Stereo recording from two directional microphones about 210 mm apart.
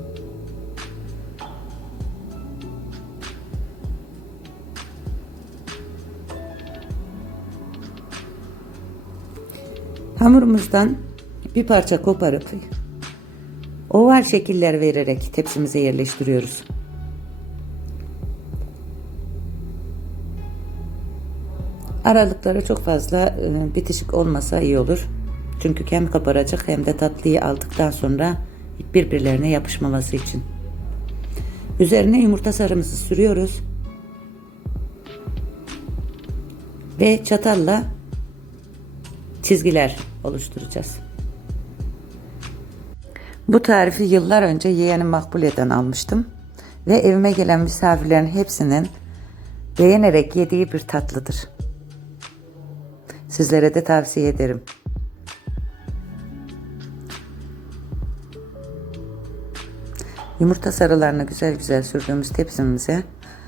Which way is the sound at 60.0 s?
5° right (ahead or behind).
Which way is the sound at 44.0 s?
20° right (ahead or behind).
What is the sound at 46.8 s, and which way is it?
Speech, 15° right (ahead or behind).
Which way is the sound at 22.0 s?
15° right (ahead or behind).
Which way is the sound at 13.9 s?
10° right (ahead or behind).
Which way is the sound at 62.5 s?
5° left (ahead or behind).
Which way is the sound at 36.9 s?
10° right (ahead or behind).